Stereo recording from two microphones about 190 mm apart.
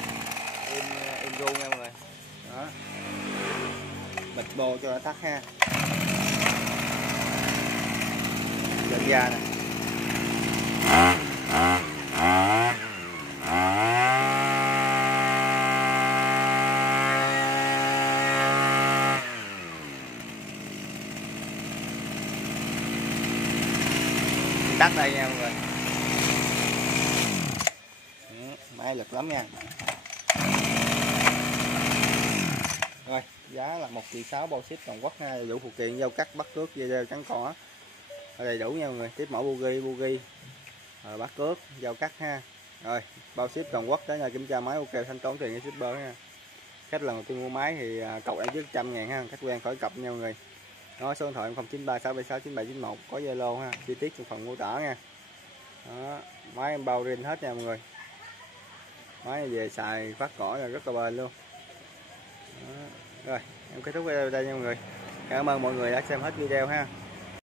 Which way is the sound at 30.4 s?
Centre (ahead or behind).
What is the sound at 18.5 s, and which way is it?
Chainsaw, 15° right (ahead or behind).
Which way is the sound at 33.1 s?
25° right (ahead or behind).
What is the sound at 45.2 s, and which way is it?
Speech, 15° right (ahead or behind).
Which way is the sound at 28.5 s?
25° right (ahead or behind).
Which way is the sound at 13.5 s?
15° right (ahead or behind).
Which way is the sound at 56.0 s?
10° right (ahead or behind).